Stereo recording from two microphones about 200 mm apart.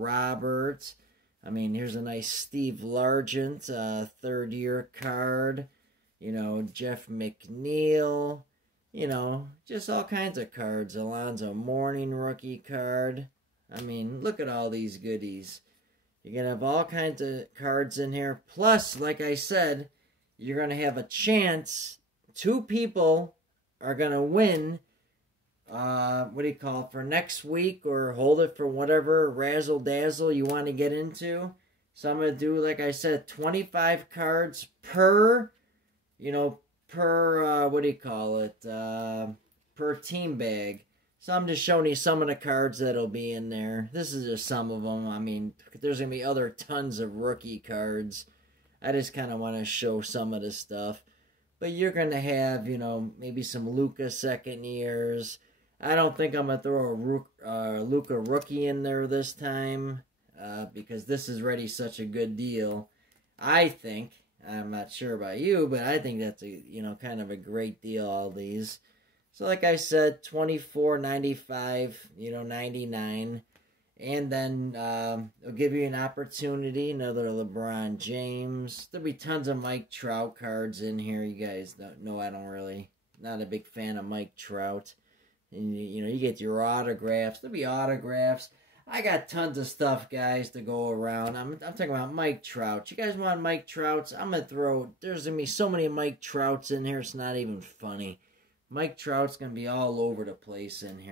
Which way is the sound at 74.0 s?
55° right (ahead or behind).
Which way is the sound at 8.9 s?
50° right (ahead or behind).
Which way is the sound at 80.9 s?
55° right (ahead or behind).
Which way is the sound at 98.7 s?
55° right (ahead or behind).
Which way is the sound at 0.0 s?
50° right (ahead or behind).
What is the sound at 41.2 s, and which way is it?
Speech, 50° right (ahead or behind).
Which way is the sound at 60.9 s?
50° right (ahead or behind).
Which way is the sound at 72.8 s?
40° right (ahead or behind).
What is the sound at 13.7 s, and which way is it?
Speech, 50° right (ahead or behind).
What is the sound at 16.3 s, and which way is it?
Speech, 40° right (ahead or behind).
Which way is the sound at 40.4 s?
50° right (ahead or behind).